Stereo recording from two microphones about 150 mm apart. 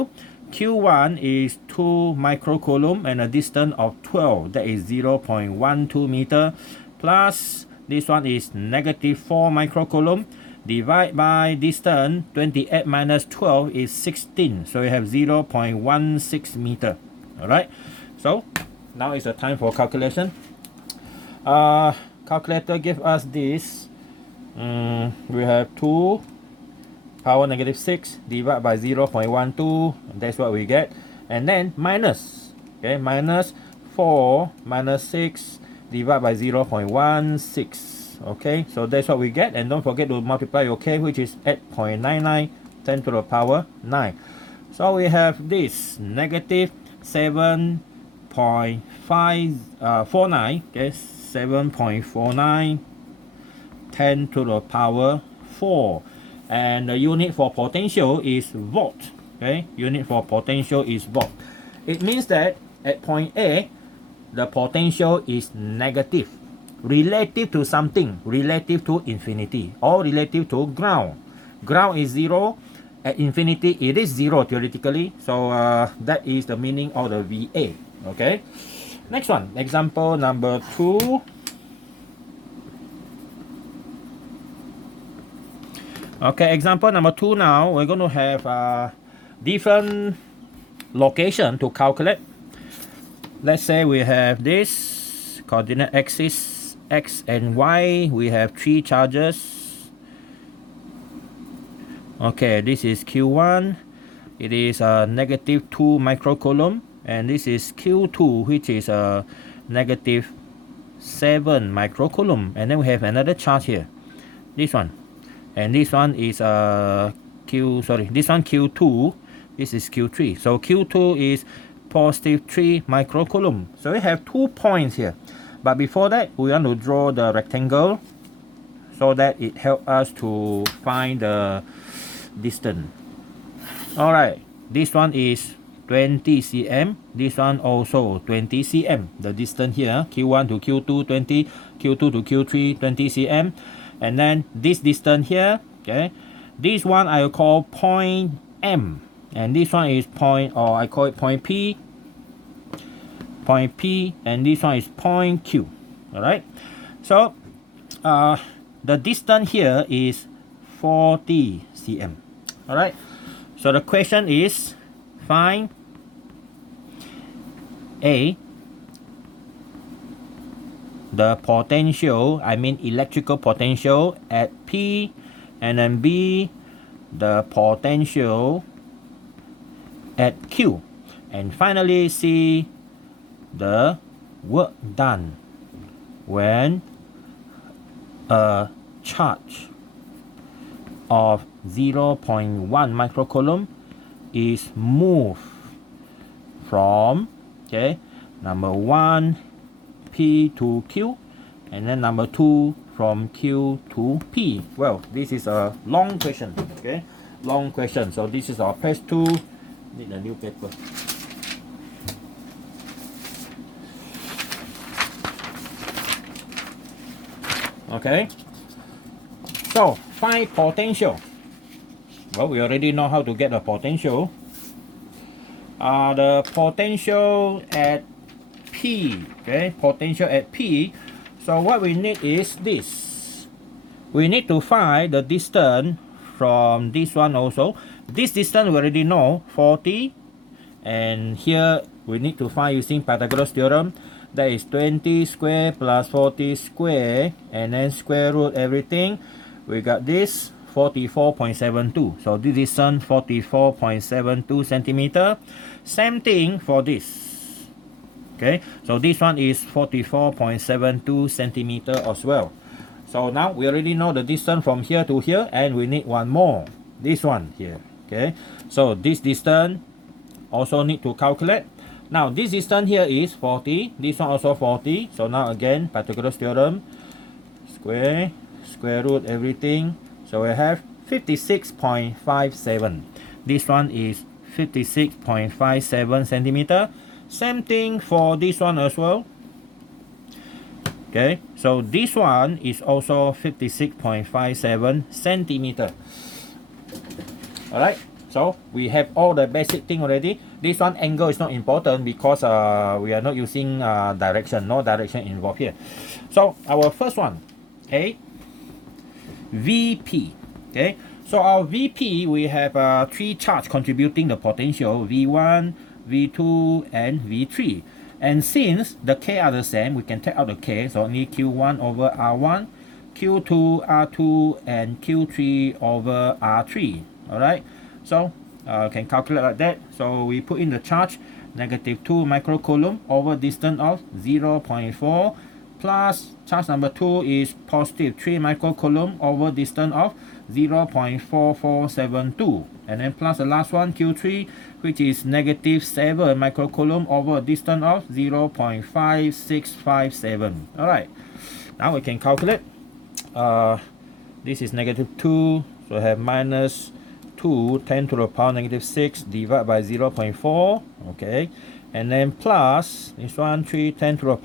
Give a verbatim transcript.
Q one is two microcoulomb and a distance of twelve, that is zero point one two meter, plus this one is negative four microcoulomb, divide by distance, twenty-eight minus twelve is sixteen, so you have zero point one six meter. Alright, so now is the time for calculation. Uh, calculator give us this. Um, we have two power negative six divided by zero point one two, that's what we get, and then minus, okay, minus four minus six divided by zero point one six, okay, so that's what we get. And don't forget to multiply your k, which is eight point nine nine, ten to the power nine. So we have this negative seven point five four nine, okay, seven point four nine, ten to the power four. And the unit for potential is volt. Okay, unit for potential is volt. It means that at point A, the potential is negative, relative to something, relative to infinity, or relative to ground. Ground is zero. At infinity, it is zero theoretically. So uh, that is the meaning of the V A. Okay. Next one, example number two. Okay, example number two now, we're going to have uh, different location to calculate. Let's say we have this coordinate axis, X and Y. We have three charges. Okay, this is Q one. It is a negative two microcoulomb. And this is Q two, which is a negative seven microcoulomb. And then we have another charge here. This one. And this one is uh, Q, sorry, this one Q two, this is Q three. So Q two is positive three microcoulomb. So we have two points here. But before that, we want to draw the rectangle so that it helps us to find the distance. Alright, this one is twenty centimeters. This one also twenty centimeters. The distance here, Q one to Q two, twenty, Q two to Q three, twenty centimeters. And then this distance here, okay, this one I will call point M, and this one is point, or I call it point P, point P, and this one is point Q. All right. So uh, the distance here is forty centimeters. All right. So the question is find A, the potential, I mean electrical potential at P, and then B, the potential at Q, and finally C, the work done when a charge of zero point one microcoulomb is moved from, okay, number one P to Q, and then number two from Q to P. Well, this is a long question, okay, long question. So this is our page two. Need a new paper. Okay, so find potential. Well, we already know how to get a potential. Uh, the potential at P, okay, potential at P. So what we need is this. We need to find the distance from this one also. This distance we already know, forty. And here we need to find using Pythagoras theorem. That is twenty square plus forty square, and then square root everything. We got this forty-four point seven two. So this distance forty-four point seven two centimeter. Same thing for this. Okay, so this one is forty-four point seven two centimeter as well. So now we already know the distance from here to here, and we need one more. This one here. Okay, so this distance also need to calculate. Now this distance here is forty, this one also forty. So now again, Pythagoras theorem, square, square root everything. So we have fifty-six point five seven. This one is fifty-six point five seven centimeter. Same thing for this one as well. Okay, so this one is also fifty-six point five seven centimeter. Alright, so we have all the basic thing already. This one angle is not important because uh, we are not using uh, direction, no direction involved here. So our first one, okay, V P. Okay, so our V P, we have uh, three charge contributing the potential, V one, V two, and V three. And since the K are the same, we can take out the K, so only Q one over R one, Q two, R two, and Q three over R three. Alright, so uh, can calculate like that. So we put in the charge, negative two microcoulomb over distance of zero point four, plus charge number two is positive three microcoulomb over distance of zero point four four seven two, and then plus the last one, Q three, which is negative seven microcoulomb over distance of zero point five six five seven. Alright, now we can calculate. Uh, this is negative two, so I have minus two, ten to the power negative six divided by zero point four, okay, and then plus this one, three, ten to the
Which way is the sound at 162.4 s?
30° left (ahead or behind).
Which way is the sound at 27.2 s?
30° left (ahead or behind).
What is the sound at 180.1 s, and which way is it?
Speech, 50° left (ahead or behind).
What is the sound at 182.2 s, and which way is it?
Speech, 45° left (ahead or behind).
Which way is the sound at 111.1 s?
90° left.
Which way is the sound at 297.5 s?
30° left (ahead or behind).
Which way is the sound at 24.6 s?
30° left (ahead or behind).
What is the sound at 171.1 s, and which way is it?
Speech, 50° left (ahead or behind).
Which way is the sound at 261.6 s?
40° left (ahead or behind).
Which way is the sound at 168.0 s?
50° left (ahead or behind).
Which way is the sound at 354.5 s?
60° left (ahead or behind).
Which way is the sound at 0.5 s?
70° left (ahead or behind).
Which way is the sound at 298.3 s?
35° left (ahead or behind).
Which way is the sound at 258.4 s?
70° left (ahead or behind).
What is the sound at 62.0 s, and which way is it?
Speech, 25° left (ahead or behind).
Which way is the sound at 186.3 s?
45° left (ahead or behind).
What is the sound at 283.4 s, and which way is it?
Speech, 70° left (ahead or behind).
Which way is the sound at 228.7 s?
65° left (ahead or behind).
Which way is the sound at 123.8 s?
20° left (ahead or behind).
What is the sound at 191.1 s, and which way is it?
Speech, 45° left (ahead or behind).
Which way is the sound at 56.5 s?
40° left (ahead or behind).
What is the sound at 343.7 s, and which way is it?
Speech, 90° left.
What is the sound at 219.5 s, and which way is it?
Speech, 25° left (ahead or behind).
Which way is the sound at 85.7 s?
90° left.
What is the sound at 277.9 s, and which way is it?
Speech, 30° left (ahead or behind).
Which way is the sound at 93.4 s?
45° left (ahead or behind).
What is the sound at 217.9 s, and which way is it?
Speech, 30° left (ahead or behind).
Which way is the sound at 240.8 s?
40° left (ahead or behind).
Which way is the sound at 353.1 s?
40° left (ahead or behind).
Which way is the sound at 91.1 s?
Centre (ahead or behind).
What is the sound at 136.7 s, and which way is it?
Speech, 75° left (ahead or behind).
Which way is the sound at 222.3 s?
45° left (ahead or behind).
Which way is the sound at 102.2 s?
90° left.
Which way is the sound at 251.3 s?
50° left (ahead or behind).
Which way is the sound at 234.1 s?
35° left (ahead or behind).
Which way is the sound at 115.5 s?
90° left.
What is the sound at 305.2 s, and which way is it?
Speech, 40° left (ahead or behind).